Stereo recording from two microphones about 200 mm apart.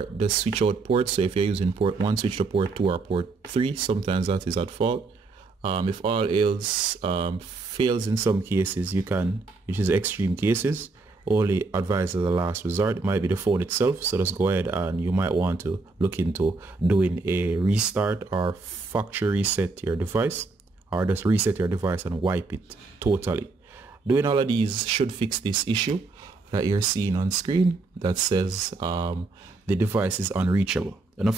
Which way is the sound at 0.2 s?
30° right (ahead or behind).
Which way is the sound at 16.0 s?
10° right (ahead or behind).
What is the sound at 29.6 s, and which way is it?
Speech, 10° right (ahead or behind).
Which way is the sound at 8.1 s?
15° right (ahead or behind).